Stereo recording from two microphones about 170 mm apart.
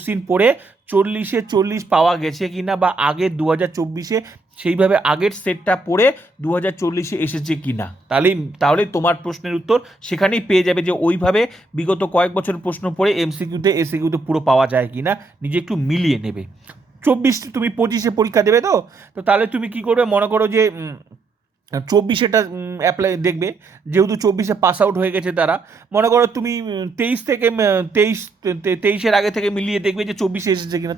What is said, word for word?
Question পড়ে চল্লিশে চল্লিশ পাওয়া গেছে কিনা, বা আগের দু হাজার চব্বিশে সেইভাবে আগের সেটটা পড়ে দু হাজার চল্লিশে এসেছে কিনা, তাহলেই তাহলে তোমার প্রশ্নের উত্তর সেখানেই পেয়ে যাবে যে ওইভাবে বিগত কয়েক বছর প্রশ্ন পড়ে এমসিকিউতে এসিকিউতে পুরো পাওয়া যায় কিনা, নিজে একটু মিলিয়ে নেবে। চব্বিশে তুমি পঁচিশে পরীক্ষা দেবে তো তো তাহলে তুমি কি করবে, মনে করো যে চব্বিশেটা অ্যাপ্লাই দেখবে, যেহেতু চব্বিশে পাস আউট হয়ে গেছে তারা, মনে করো তুমি তেইশ থেকে তেইশ তেইশের আগে থেকে মিলিয়ে দেখবে যে চব্বিশে এসেছে কিনা।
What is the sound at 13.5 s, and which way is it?
Speech, 25° right (ahead or behind).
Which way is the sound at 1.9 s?
Centre (ahead or behind).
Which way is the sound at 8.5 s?
5° left (ahead or behind).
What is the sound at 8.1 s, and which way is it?
Speech, 10° right (ahead or behind).